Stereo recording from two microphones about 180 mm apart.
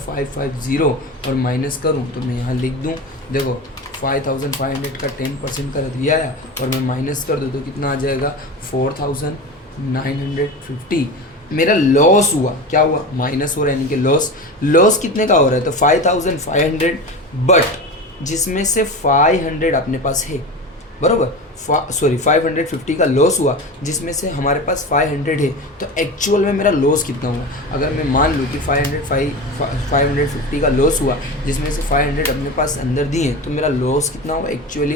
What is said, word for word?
Five five zero और minus करूं तो मैं यहाँ लिख दूं, देखो फाइव थाउजेंड फाइव हंड्रेड का टेन परसेंट कर दिया है और मैं माइनस कर दूं तो कितना आ जाएगा four thousand nine hundred fifty. मेरा लॉस हुआ, क्या हुआ, माइनस हो रहा है, यानी कि लॉस। लॉस कितने का हो रहा है, तो five thousand five hundred, but जिसमें से फाइव हंड्रेड अपने पास है, बराबर, सॉरी फाइव हंड्रेड फिफ्टी का लॉस हुआ जिसमें से हमारे पास फाइव हंड्रेड है, तो एक्चुअल में मेरा लॉस कितना हुआ। अगर मैं मान लूँ कि five hundred five hundred fifty का लॉस हुआ जिसमें से फाइव हंड्रेड अपने पास अंदर दिए, तो मेरा लॉस कितना हुआ एक्चुअली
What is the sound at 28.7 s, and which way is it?
A man's voice, 50° left (ahead or behind).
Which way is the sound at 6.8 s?
45° left (ahead or behind).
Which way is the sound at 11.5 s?
45° left (ahead or behind).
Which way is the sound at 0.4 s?
50° left (ahead or behind).